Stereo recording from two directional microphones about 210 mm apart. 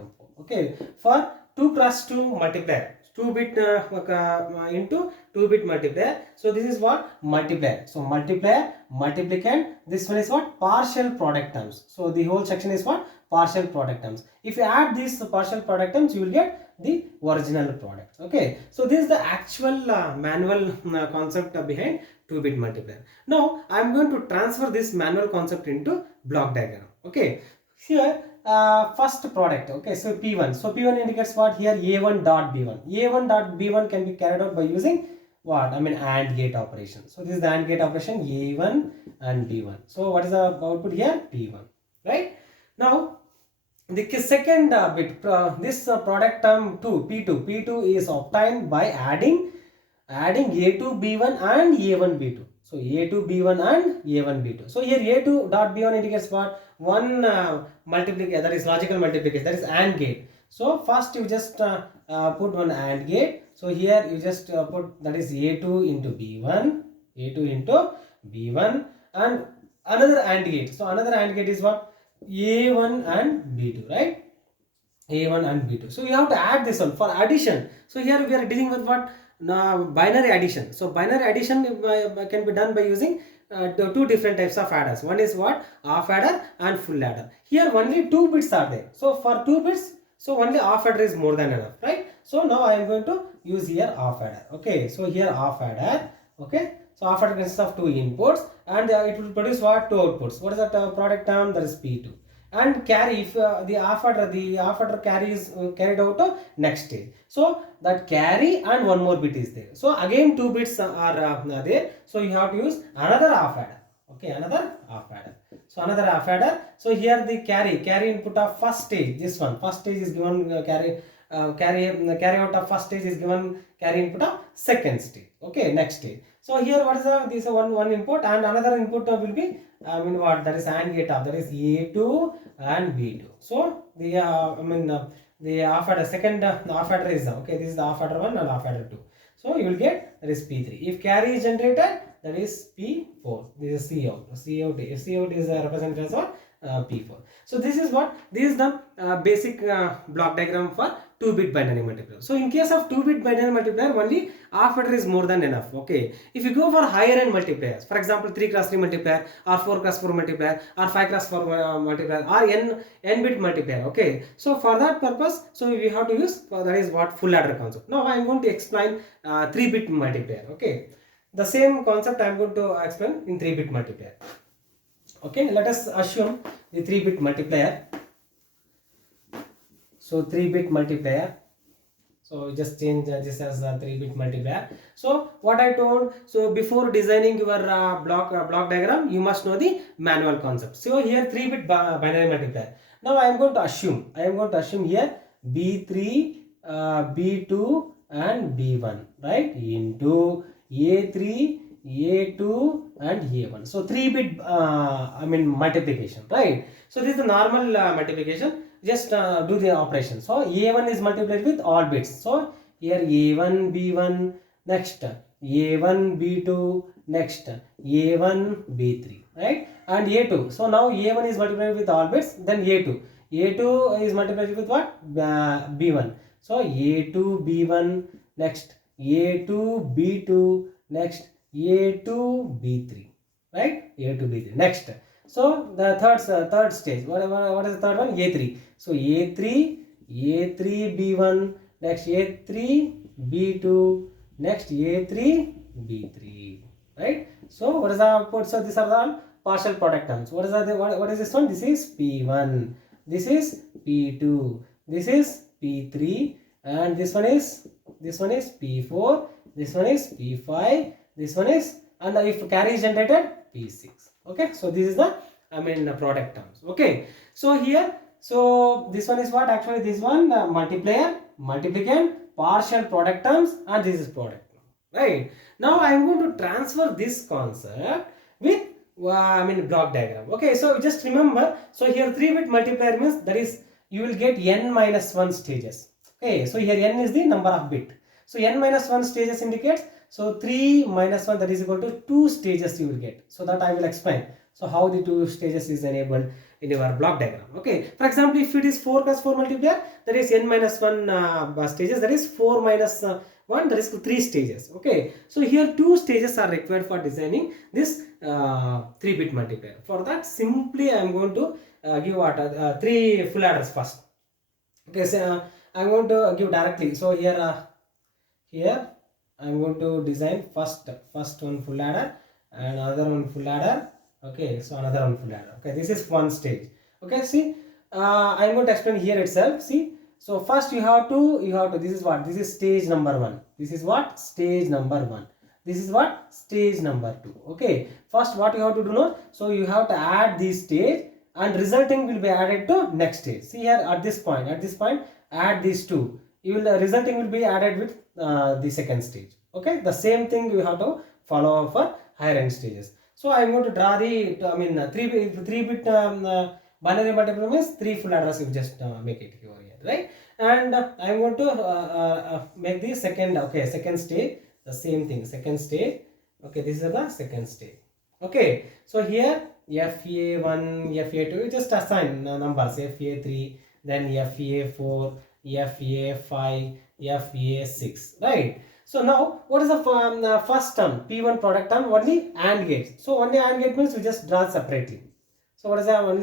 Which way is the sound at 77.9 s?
45° right (ahead or behind).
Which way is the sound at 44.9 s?
20° right (ahead or behind).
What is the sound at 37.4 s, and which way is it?
Speech, 20° right (ahead or behind).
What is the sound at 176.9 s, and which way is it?
Speech, 20° right (ahead or behind).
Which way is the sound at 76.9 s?
35° right (ahead or behind).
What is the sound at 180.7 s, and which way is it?
Speech, 15° right (ahead or behind).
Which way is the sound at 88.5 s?
20° right (ahead or behind).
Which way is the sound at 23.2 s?
50° right (ahead or behind).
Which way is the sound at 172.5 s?
45° right (ahead or behind).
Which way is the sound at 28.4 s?
20° right (ahead or behind).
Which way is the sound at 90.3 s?
45° right (ahead or behind).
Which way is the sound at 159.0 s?
50° right (ahead or behind).